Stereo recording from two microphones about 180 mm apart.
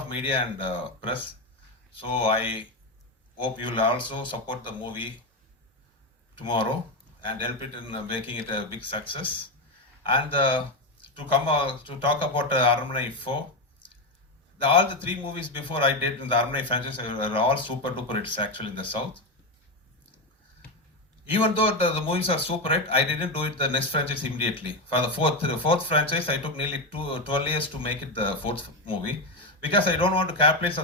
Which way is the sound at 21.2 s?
30° left (ahead or behind).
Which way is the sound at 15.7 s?
30° left (ahead or behind).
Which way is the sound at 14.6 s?
30° left (ahead or behind).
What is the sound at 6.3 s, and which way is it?
Speech, 25° left (ahead or behind).